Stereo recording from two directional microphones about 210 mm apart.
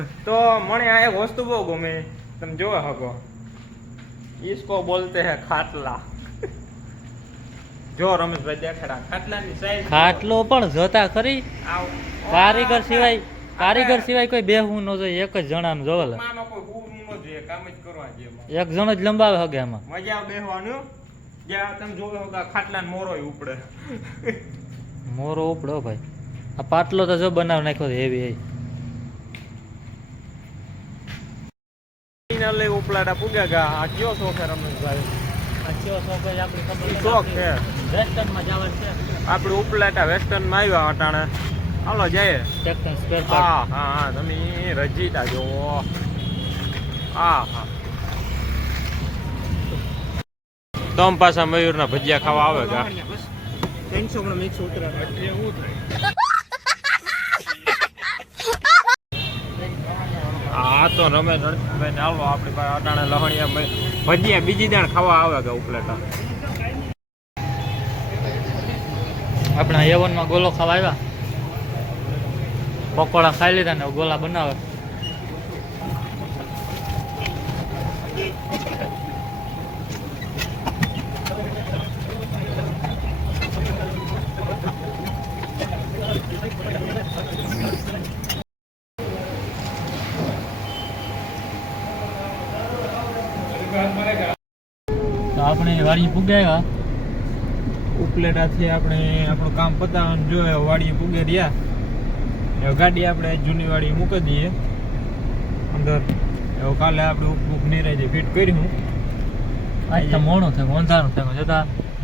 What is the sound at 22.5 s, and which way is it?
A man's voice, 10° right (ahead or behind).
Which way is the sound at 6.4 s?
10° left (ahead or behind).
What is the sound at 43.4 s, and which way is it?
Speech, 10° left (ahead or behind).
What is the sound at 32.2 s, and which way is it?
Speech, 15° left (ahead or behind).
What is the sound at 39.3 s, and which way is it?
Speech, 10° left (ahead or behind).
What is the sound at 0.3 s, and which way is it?
A man's voice, 15° left (ahead or behind).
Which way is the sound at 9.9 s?
5° right (ahead or behind).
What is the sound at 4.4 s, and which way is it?
Speech, 20° left (ahead or behind).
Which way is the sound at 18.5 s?
5° right (ahead or behind).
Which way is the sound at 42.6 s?
35° left (ahead or behind).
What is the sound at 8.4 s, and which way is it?
A man's voice, 5° left (ahead or behind).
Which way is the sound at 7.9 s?
15° left (ahead or behind).